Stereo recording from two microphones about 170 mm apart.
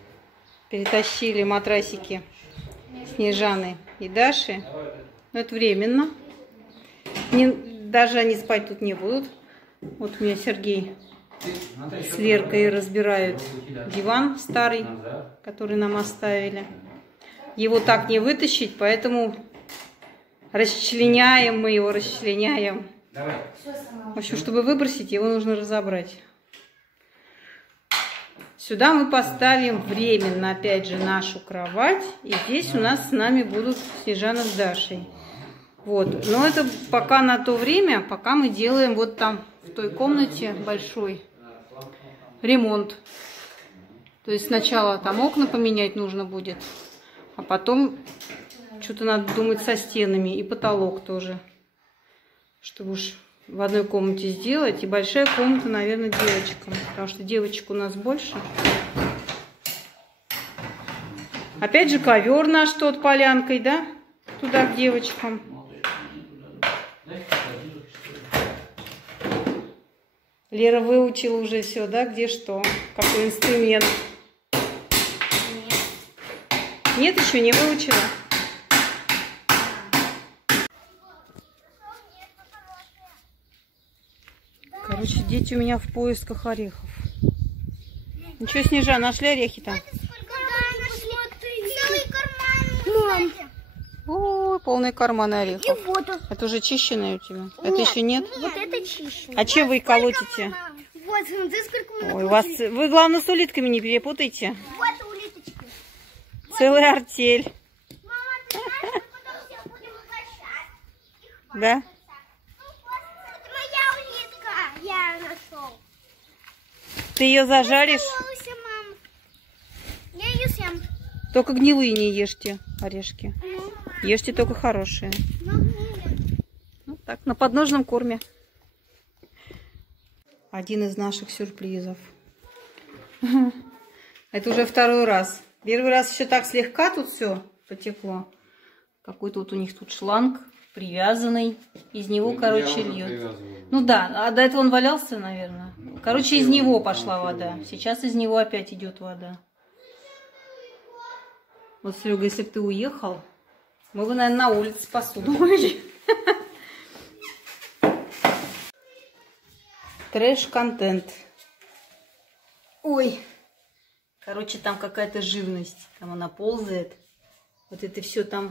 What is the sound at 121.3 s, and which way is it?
Speech, 10° left (ahead or behind).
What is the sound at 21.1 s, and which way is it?
Speech, 5° left (ahead or behind).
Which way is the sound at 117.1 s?
10° left (ahead or behind).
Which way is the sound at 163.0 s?
20° left (ahead or behind).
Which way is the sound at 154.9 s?
5° left (ahead or behind).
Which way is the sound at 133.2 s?
Centre (ahead or behind).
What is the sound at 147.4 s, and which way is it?
Speech, 10° left (ahead or behind).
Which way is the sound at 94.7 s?
10° left (ahead or behind).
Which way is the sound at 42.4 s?
10° left (ahead or behind).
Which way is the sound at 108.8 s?
10° left (ahead or behind).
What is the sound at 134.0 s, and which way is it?
Speech, 10° left (ahead or behind).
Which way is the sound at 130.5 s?
Centre (ahead or behind).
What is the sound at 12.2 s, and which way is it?
A woman's voice, 5° left (ahead or behind).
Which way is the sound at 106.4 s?
10° left (ahead or behind).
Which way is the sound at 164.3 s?
5° left (ahead or behind).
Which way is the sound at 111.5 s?
10° left (ahead or behind).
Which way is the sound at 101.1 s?
55° left (ahead or behind).